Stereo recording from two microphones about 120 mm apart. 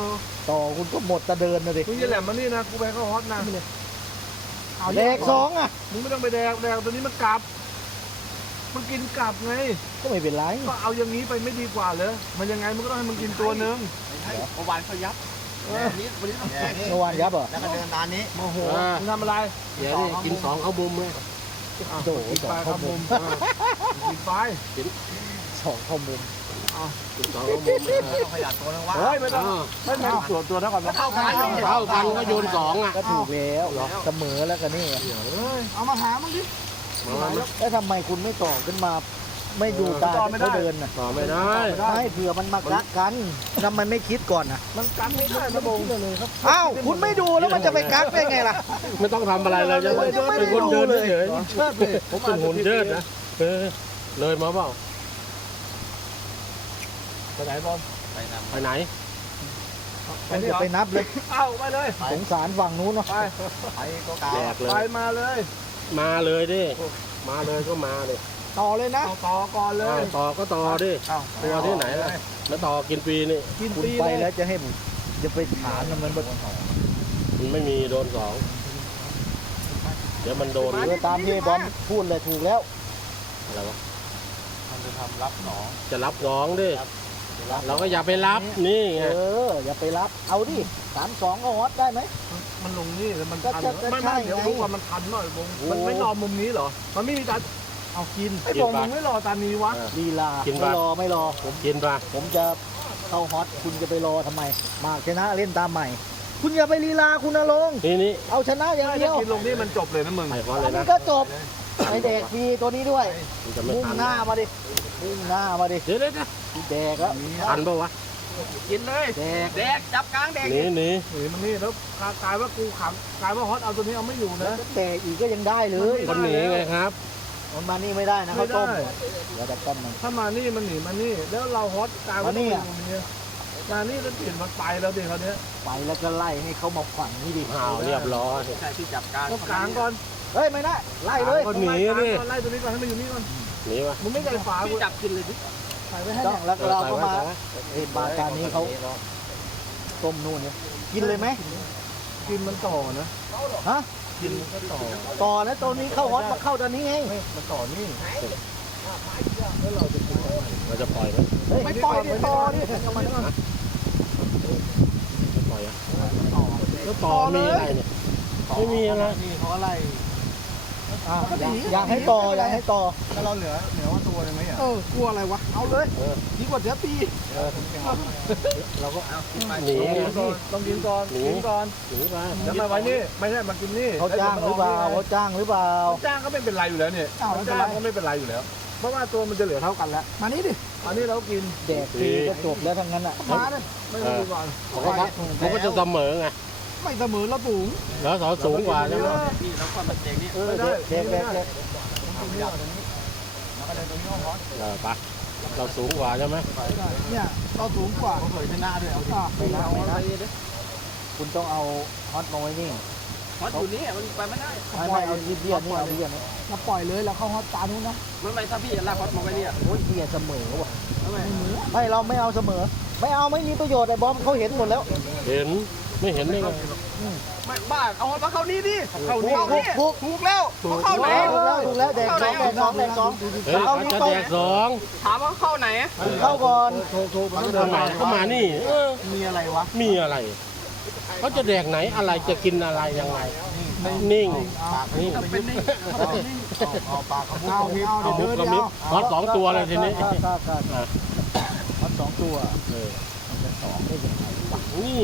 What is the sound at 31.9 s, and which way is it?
Speech, 25° right (ahead or behind).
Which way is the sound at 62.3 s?
40° right (ahead or behind).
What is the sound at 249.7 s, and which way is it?
Speech, 35° right (ahead or behind).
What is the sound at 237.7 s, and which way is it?
Speech, 15° right (ahead or behind).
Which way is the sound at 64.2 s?
5° right (ahead or behind).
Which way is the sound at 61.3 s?
5° left (ahead or behind).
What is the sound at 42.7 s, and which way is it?
Speech, 35° right (ahead or behind).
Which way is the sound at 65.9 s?
20° right (ahead or behind).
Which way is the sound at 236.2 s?
25° right (ahead or behind).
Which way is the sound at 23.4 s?
35° right (ahead or behind).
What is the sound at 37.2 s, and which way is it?
Speech, 25° right (ahead or behind).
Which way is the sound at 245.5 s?
30° right (ahead or behind).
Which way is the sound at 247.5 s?
20° right (ahead or behind).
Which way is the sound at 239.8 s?
5° right (ahead or behind).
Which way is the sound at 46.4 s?
30° right (ahead or behind).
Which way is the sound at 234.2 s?
5° left (ahead or behind).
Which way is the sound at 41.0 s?
15° right (ahead or behind).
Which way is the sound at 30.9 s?
Centre (ahead or behind).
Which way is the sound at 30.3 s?
10° left (ahead or behind).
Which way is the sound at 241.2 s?
15° right (ahead or behind).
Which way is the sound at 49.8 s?
20° right (ahead or behind).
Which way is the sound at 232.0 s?
5° right (ahead or behind).